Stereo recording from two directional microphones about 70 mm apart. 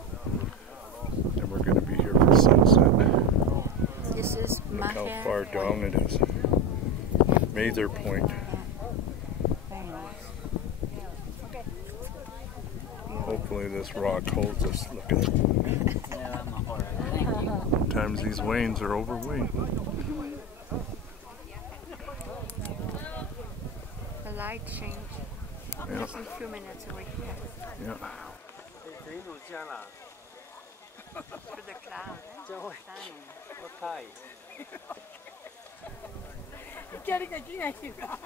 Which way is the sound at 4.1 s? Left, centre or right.
Right.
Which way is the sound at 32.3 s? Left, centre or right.
Left.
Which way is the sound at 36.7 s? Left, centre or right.
Left.